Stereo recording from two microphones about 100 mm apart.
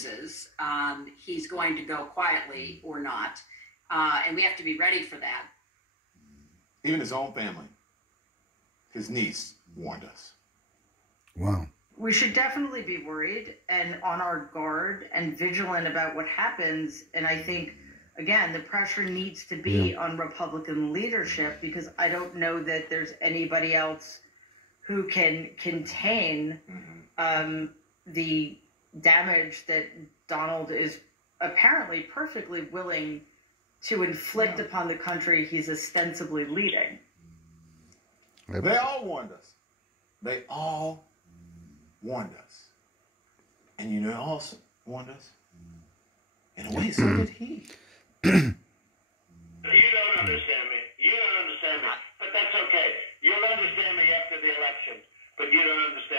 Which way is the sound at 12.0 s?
25° left (ahead or behind).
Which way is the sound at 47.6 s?
5° left (ahead or behind).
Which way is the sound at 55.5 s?
25° left (ahead or behind).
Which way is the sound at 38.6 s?
35° left (ahead or behind).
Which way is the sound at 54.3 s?
35° left (ahead or behind).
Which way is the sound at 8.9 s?
35° left (ahead or behind).